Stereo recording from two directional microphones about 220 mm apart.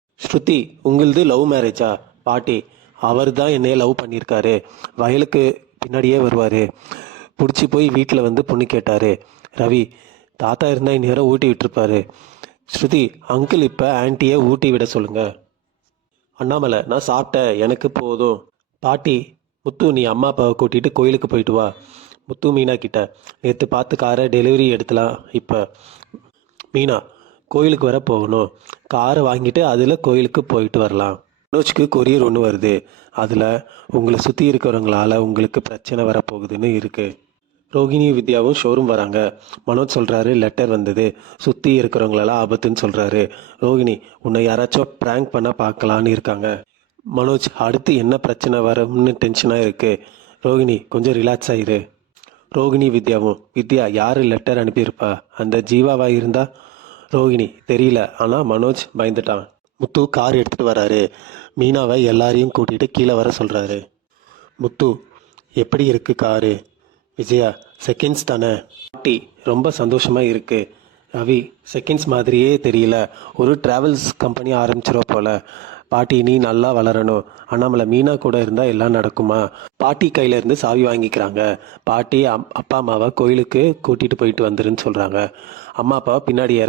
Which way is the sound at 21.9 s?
40° right (ahead or behind).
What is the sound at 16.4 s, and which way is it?
A man's voice, 40° right (ahead or behind).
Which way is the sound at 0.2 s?
40° right (ahead or behind).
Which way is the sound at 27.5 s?
40° right (ahead or behind).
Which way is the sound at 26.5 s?
40° right (ahead or behind).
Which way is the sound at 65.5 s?
45° right (ahead or behind).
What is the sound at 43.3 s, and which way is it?
Speech, 45° right (ahead or behind).